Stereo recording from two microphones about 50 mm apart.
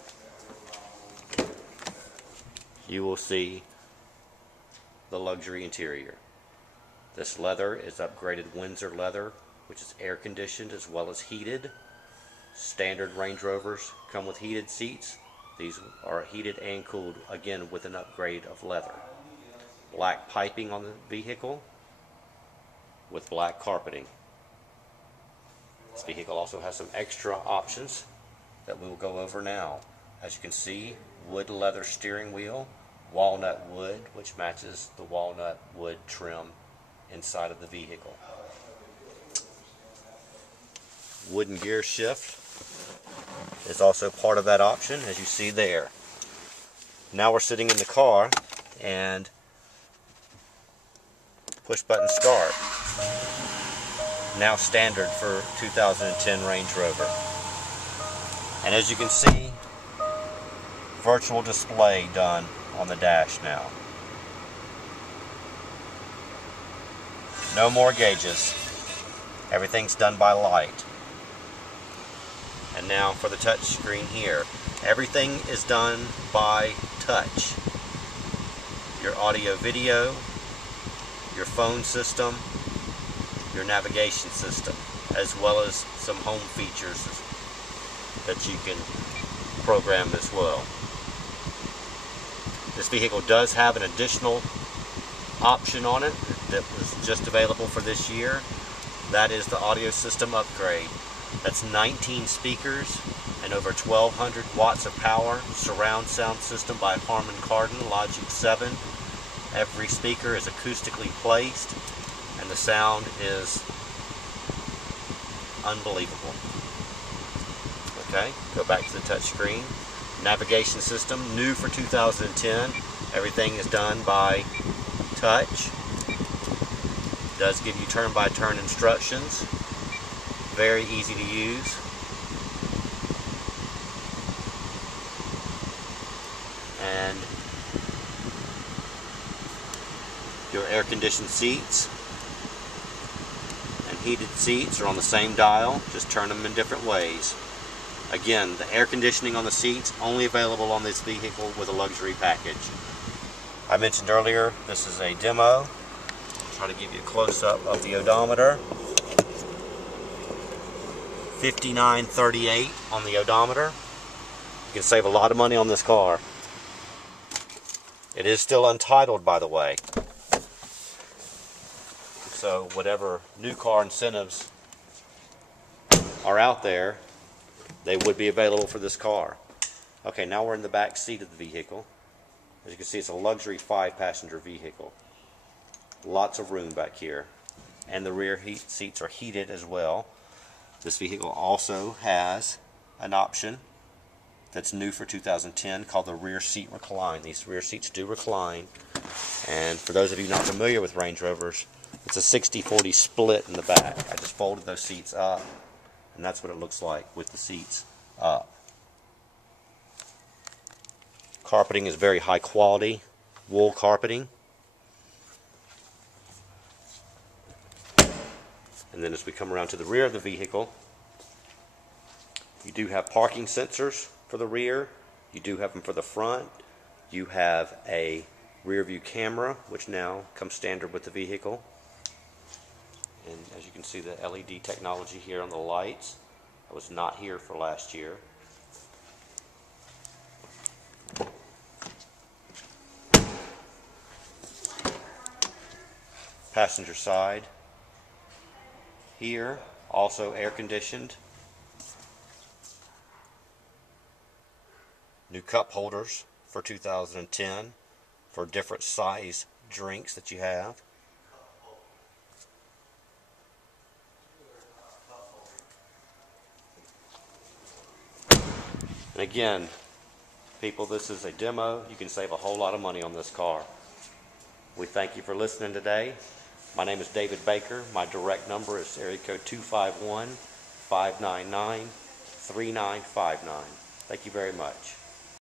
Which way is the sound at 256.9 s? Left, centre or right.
Centre.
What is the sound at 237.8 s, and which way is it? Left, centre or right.
Speech, centre.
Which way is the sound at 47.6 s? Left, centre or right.
Left.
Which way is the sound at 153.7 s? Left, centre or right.
Left.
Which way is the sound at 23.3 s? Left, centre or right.
Centre.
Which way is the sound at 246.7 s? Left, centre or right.
Centre.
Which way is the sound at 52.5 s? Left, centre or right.
Right.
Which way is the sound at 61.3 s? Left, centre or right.
Centre.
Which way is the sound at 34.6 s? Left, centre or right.
Left.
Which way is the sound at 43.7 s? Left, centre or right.
Centre.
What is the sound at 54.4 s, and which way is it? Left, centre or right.
Speech, centre.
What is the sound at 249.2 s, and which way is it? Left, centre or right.
Speech, centre.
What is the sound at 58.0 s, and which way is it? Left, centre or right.
Music, right.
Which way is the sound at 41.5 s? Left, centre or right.
Centre.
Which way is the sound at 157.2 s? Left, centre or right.
Left.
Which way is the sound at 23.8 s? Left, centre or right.
Centre.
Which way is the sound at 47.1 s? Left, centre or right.
Left.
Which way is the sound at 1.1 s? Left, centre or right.
Left.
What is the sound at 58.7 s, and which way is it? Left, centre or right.
Speech, centre.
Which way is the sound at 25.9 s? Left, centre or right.
Centre.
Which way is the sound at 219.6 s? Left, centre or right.
Centre.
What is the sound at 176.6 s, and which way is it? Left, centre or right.
Speech, centre.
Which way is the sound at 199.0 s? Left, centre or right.
Left.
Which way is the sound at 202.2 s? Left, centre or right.
Centre.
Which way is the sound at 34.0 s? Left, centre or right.
Centre.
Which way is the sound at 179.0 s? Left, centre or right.
Centre.